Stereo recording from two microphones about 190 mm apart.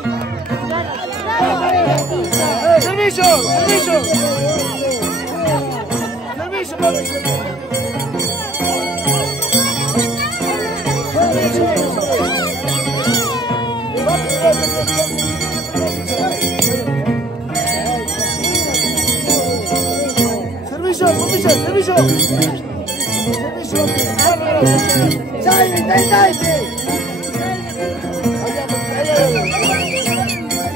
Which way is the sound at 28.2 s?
Centre (ahead or behind).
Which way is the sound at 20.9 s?
20° left (ahead or behind).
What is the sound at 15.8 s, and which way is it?
Jingle bell, centre (ahead or behind).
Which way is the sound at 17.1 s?
Centre (ahead or behind).